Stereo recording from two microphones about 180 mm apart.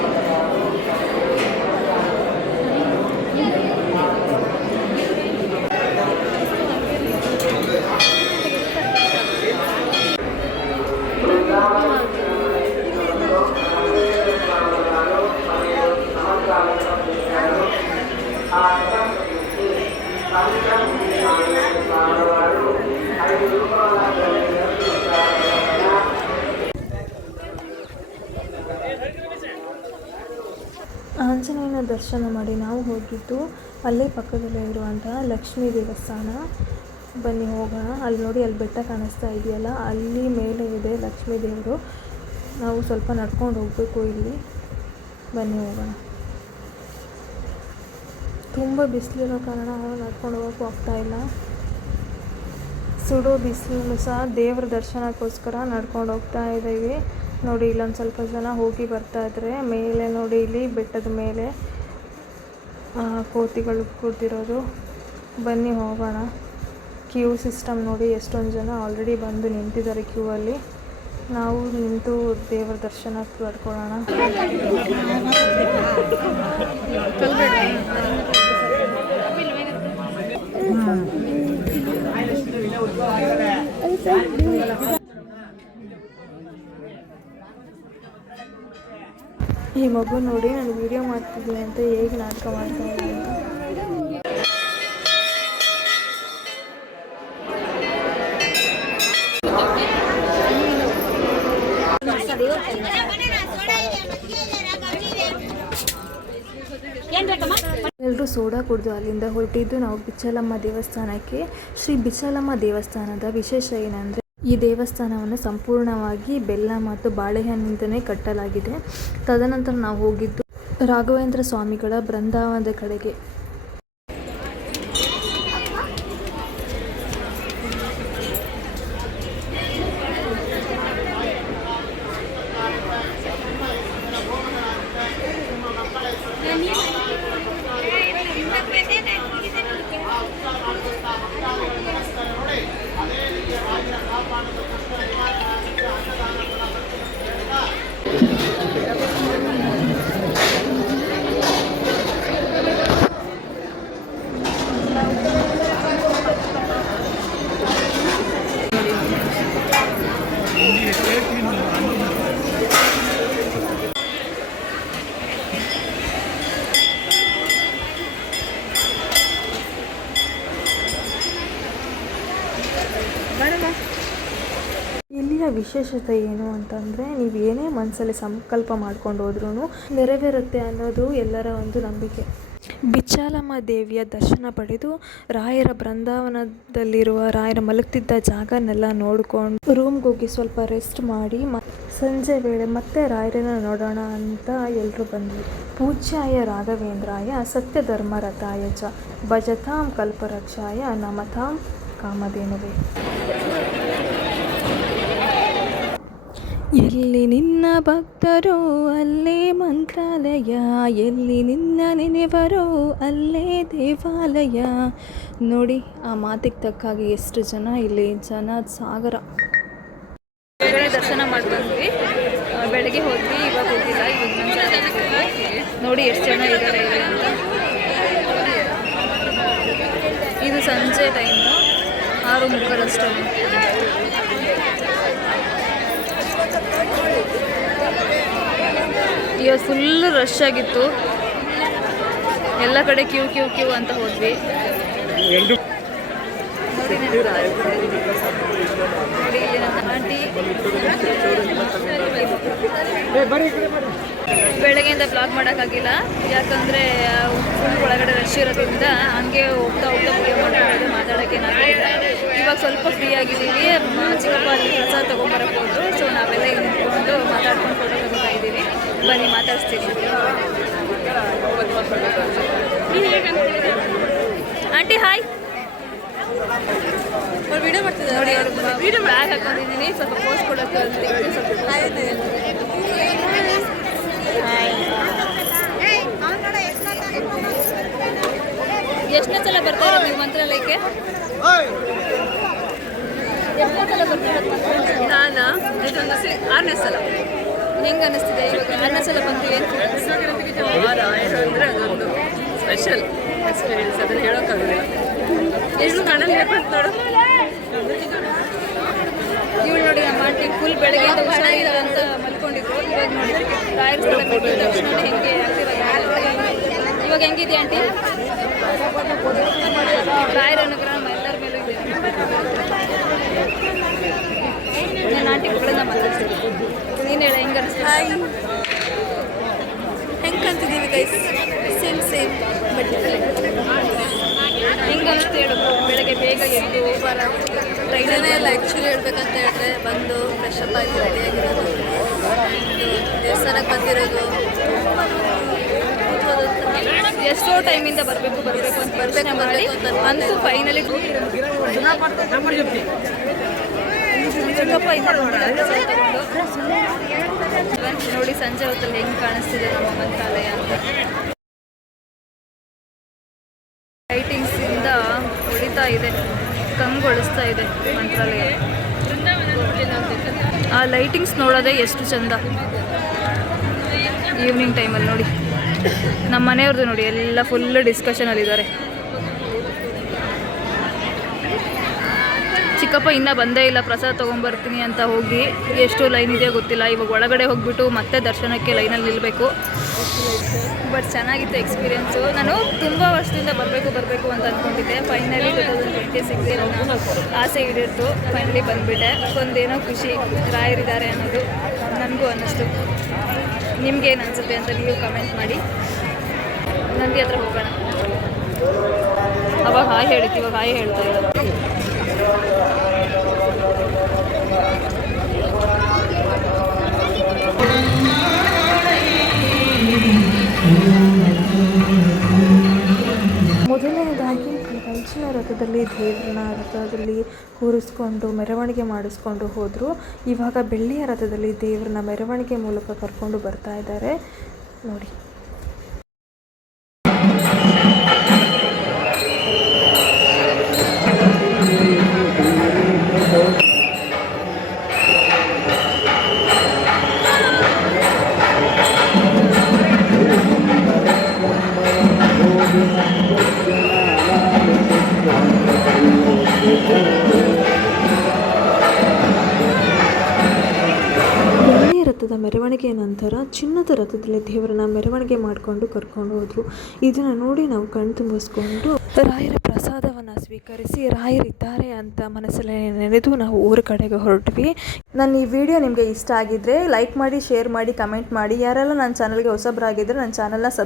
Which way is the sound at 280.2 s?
40° left (ahead or behind).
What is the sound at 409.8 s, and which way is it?
Speech, 5° right (ahead or behind).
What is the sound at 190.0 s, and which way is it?
A woman's voice, 30° left (ahead or behind).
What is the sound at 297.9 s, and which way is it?
A woman's voice, 20° left (ahead or behind).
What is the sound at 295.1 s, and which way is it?
Speech, 10° right (ahead or behind).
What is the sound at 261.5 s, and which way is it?
Speech, 40° left (ahead or behind).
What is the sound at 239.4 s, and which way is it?
A woman's voice, 5° right (ahead or behind).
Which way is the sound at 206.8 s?
60° left (ahead or behind).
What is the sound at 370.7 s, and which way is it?
Speech, 10° right (ahead or behind).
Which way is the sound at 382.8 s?
5° right (ahead or behind).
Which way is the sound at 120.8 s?
25° left (ahead or behind).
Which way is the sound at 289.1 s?
35° left (ahead or behind).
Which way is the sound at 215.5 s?
40° left (ahead or behind).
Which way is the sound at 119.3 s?
5° left (ahead or behind).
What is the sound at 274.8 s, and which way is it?
Chatter, 5° left (ahead or behind).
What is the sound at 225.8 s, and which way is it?
A woman's voice, 5° right (ahead or behind).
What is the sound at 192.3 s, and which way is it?
Speech, centre (ahead or behind).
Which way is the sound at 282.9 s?
50° left (ahead or behind).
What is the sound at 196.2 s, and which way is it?
Speech, 10° right (ahead or behind).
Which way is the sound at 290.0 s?
20° left (ahead or behind).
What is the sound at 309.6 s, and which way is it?
Chatter, 15° left (ahead or behind).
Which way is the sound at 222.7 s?
Centre (ahead or behind).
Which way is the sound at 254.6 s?
Centre (ahead or behind).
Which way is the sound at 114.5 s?
15° left (ahead or behind).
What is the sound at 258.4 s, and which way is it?
Speech, centre (ahead or behind).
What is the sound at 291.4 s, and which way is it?
Speech, 5° left (ahead or behind).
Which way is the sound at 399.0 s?
5° left (ahead or behind).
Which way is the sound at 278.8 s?
15° right (ahead or behind).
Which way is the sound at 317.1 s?
25° left (ahead or behind).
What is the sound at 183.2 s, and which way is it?
A woman's voice, 65° left (ahead or behind).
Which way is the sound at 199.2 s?
10° right (ahead or behind).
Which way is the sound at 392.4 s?
Centre (ahead or behind).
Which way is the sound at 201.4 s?
Centre (ahead or behind).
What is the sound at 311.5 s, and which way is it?
A woman's voice, 15° left (ahead or behind).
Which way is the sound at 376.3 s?
5° right (ahead or behind).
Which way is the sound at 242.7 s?
5° right (ahead or behind).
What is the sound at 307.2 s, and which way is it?
Chatter, 45° left (ahead or behind).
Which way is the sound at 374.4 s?
5° right (ahead or behind).